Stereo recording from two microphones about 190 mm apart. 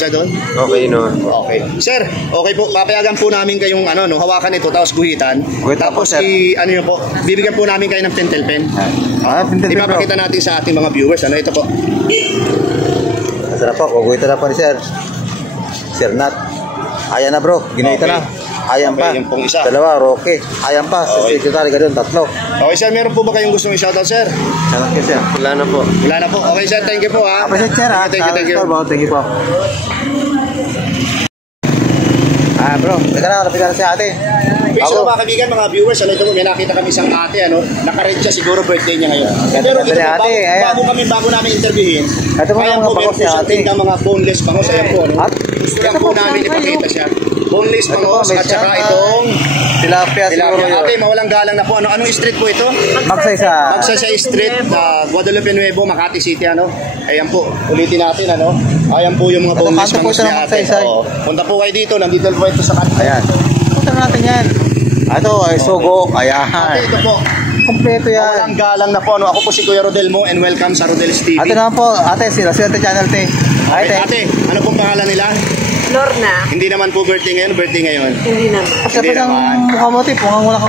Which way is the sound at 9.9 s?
45° left (ahead or behind).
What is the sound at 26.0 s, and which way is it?
A man's voice, 50° left (ahead or behind).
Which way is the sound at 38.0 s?
30° right (ahead or behind).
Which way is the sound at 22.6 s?
45° left (ahead or behind).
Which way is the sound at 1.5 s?
50° left (ahead or behind).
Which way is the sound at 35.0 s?
40° right (ahead or behind).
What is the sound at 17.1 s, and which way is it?
Speech, 15° left (ahead or behind).